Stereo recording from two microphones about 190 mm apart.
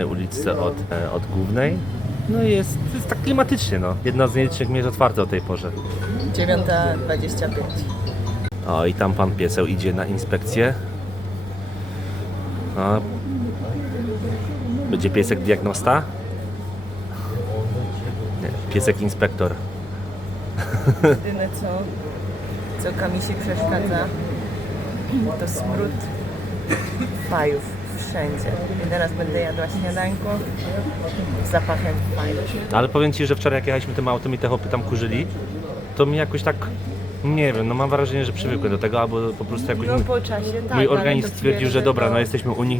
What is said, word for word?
uliczce od, od głównej. No i jest, jest tak klimatycznie, no. Jedna z nielicznych miejsc otwarte o tej porze. dziewiąta dwadzieścia pięć. O, i tam pan pieseł idzie na inspekcję. O. Będzie piesek diagnosta? Nie, piesek inspektor. Jedyne co, co Kamisi przeszkadza, to smród fajów wszędzie. I teraz będę jadła śniadanko z zapachem fajów. Ale powiem Ci, że wczoraj jak jechaliśmy tym autem i te chłopy tam kurzyli, to mi jakoś tak, nie wiem, no mam wrażenie, że przywykłem do tego, albo po prostu jakoś no, po czasie, tak, mój organizm stwierdził, że dobra, no jesteśmy u nich,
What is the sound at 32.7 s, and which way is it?
Speech, 5° left (ahead or behind).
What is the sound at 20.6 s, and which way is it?
Speech, centre (ahead or behind).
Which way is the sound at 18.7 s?
Centre (ahead or behind).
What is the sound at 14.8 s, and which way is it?
Speech, centre (ahead or behind).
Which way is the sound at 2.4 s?
5° left (ahead or behind).